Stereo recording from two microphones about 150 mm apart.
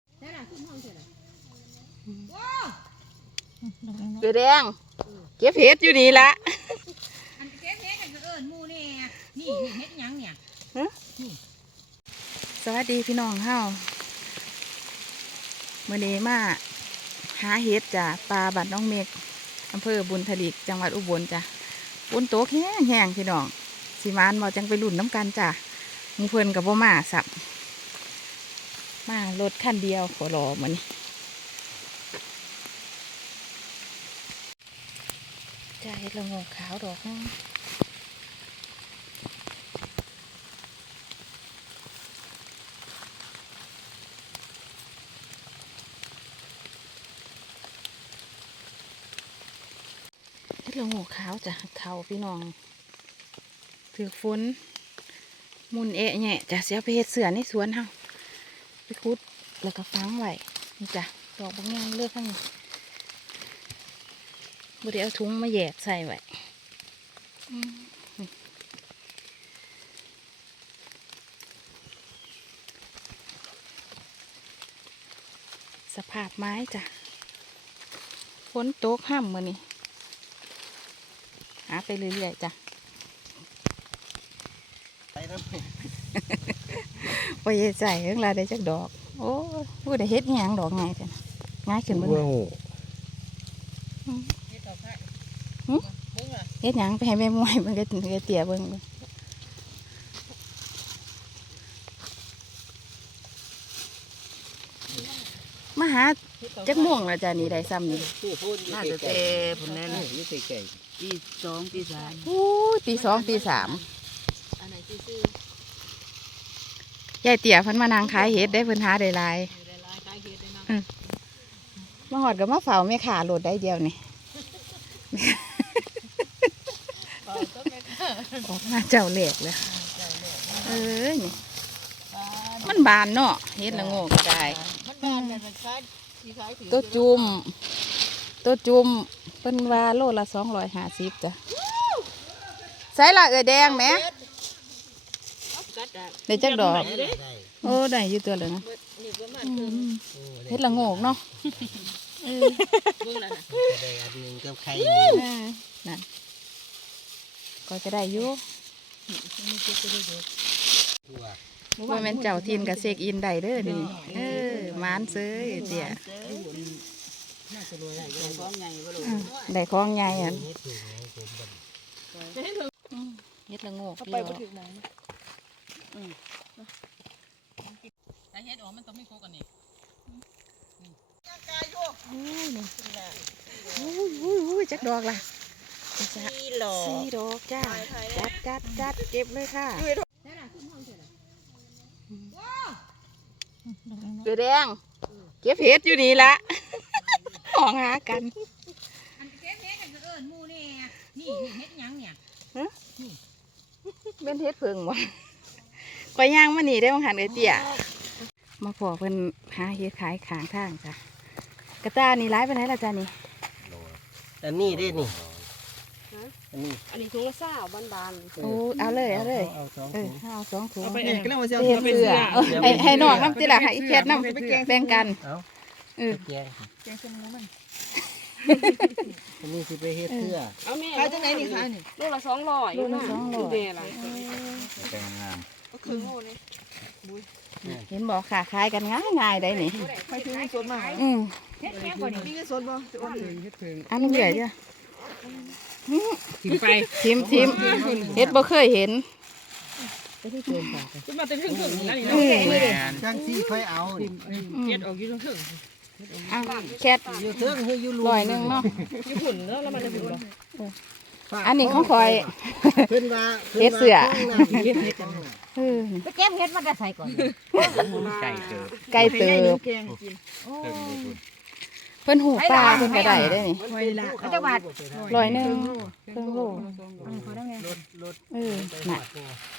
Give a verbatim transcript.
ใช่ล่ะขึ้นห้องใช่ล่ะเกลือแดงเก็บเห็ดอยู่นี่ละอันเก็บเห็ดก็เอิญมูนี่นี่เห็ดยังเนี่ยสวัสดีพี่น้องเฮาเมื่อนี้มาหาเห็ดจ้ะปลาบัดน้องเมฆอำเภอบุญทลีจังหวัดอุบลจ้ะฝนตกแห้งแห้งพี่น้องสีมานมาจังไปลุ่นน้ำกันจ้ะมึงเพิ่นกับพ่อมาสับมารถคันเดียวขอรอมันจ้าเห็ดละงงขาวดอกนึงเห็ดละงงขาวจ้ะเทาพี่น้องถือฝนมุนเอะแหน่จ้ะเสียไปเห็ดเสือในสวนเฮาไปคุดแล้วก็ฟังไว้นี่จ้ะดอกบางอย่างเลือกข้างนี้บ่ได้เอาถุงมาแยกใส่ไว้สภาพไม้จ้ะฝนตกห้ามมื้อนี้หาไปเรื่อยๆจ้ะไปใส่เรื่องอะไรได้จักดอกโอ้พูดได้เฮ็ดหยังดอกไงจ้ะง่ายขึ้นมั้ยเฮ็ดหยังไปให้แม่มวยมันก็เตี๋ยเบิ่งมาหาจักม่วงแล้วจ้ะนี่ได้ซ้ำนี่น่าจะเตะพุ่นแน่นี่อยู่ไกลๆตีสองตีสามโอ้ยตีสองตีสามอันไหนซื่อยายเตี๋ยเพิ่นมานางขายเห็ดได้เพิ่นหาได้หลายมาหอดกับมาเฝ้าแม่ขาโหลดได้เดียวนี่ออกมาเจ้าเหล็กเลยเออนี่มันบานเนาะเห็ดละโง่ก็ได้ตัวจุ่มตัวจุ่มเป็นวาโลละสองร้อยห้าสิบจ้ะใส่ละเออแดงไหมได้จักดอกโอ้ได้อยู่ตัวเลยนะเห็ดละโง่เนาะนั่นก็จะได้อยู่ว่าแม่นเจ้าทีนกับเซกอินได้เด้อนี่เออมานเซยเตี๋ยได้คล้องใหญ่อ่ะเฮ็ดละโง่ไปบ่ถึงไหนแต่เฮ็ดออกมันต้องไม่โกกันนี่อุ้ยอุ้ยอุ้ยจักดอกล่ะสี่ดอกสี่ดอกจ้าจัดจัดจัดเก็บเลยค่ะเกลือแดงเก็บเห็ดอยู่นี่ละมองหากันอันเก็บเห็ดก็เอิญมูนี่นี่เห็ดยังเนี่ยเป็นเห็ดเพิงวะก้อยย่างมาหนีได้บางหันไอเตี๋ยมาพอเพิ่นหาเห็ดขายขางทางจ้ะกระตานี่ร้ายไปไหนล่ะจ้านี่อันนี้ได้นี่อันนี้อันนี้ถุงละเศร้าบานๆโอ้เอาเลยเอาเลยเออเอาสองถุงเอาไปเองก็เรียกว่าเสือเป็นเสือให้ให้น้องน้ำตีละให้อีแคทน้ำแบ่งกันเออแกงแกงเส้นหมูมันอันนี้สิไปเฮ็ดเสื้อเอาแม่ขายจังไหนนี่คะนี่ลูกละสองร้อยลูกละสองร้อยแม่ละแกงงามก็คือโง่เลยเห็นบอกค่ะขายกันง่ายง่ายได้นี่ไปซื้อสดมาอืมเฮ็ดแค่ก่อนนี่มีสดบ่จะอ้วนเฮ็ดเพิ่งอันนี้ใหญ่จ้ะทิมไปทิมทิมเฮ็ดบ่เคยเห็นจะได้เกินค่ะจะมาแต่ถึงถึงนั่นนี่เนาะจังซี่ค่อยเอาเฮ็ดออกอยู่ถึงถึงอ่ะแคทอยู่ถึงคืออยู่ลอยนึงเนาะอยู่หุ่นเนาะแล้วมันจะหุ่นบ่อันนี้เขาคอยเพิ่นว่าเฮ็ดเสือเฮ็ดเฮ็ดจังเออไปแก้มเฮ็ดมันจะใส่ก่อนไก่เติบไก่เติบเพิ่นหูปลาเพิ่นกระไดได้นี่เขาจะบาดลอยหนึ่งเพิ่งโลเออน่ะ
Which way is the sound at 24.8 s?
10° left (ahead or behind).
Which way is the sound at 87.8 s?
5° left (ahead or behind).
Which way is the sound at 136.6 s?
25° left (ahead or behind).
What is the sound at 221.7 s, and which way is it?
Speech, 70° left (ahead or behind).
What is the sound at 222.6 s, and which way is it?
Speech, 10° left (ahead or behind).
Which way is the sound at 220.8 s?
70° left (ahead or behind).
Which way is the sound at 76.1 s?
5° left (ahead or behind).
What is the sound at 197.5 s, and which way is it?
Speech, 5° right (ahead or behind).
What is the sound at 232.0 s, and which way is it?
Speech, 35° left (ahead or behind).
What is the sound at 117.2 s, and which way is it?
Speech, centre (ahead or behind).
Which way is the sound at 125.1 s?
15° left (ahead or behind).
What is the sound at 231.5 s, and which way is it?
Speech, 90° left.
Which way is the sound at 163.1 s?
Centre (ahead or behind).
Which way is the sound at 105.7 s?
20° left (ahead or behind).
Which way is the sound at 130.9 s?
5° right (ahead or behind).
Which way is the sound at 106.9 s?
10° left (ahead or behind).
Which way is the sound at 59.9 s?
10° right (ahead or behind).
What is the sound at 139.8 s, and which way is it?
Speech, 40° left (ahead or behind).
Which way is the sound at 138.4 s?
20° left (ahead or behind).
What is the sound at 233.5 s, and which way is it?
Snake, 45° left (ahead or behind).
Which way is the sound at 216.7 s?
45° left (ahead or behind).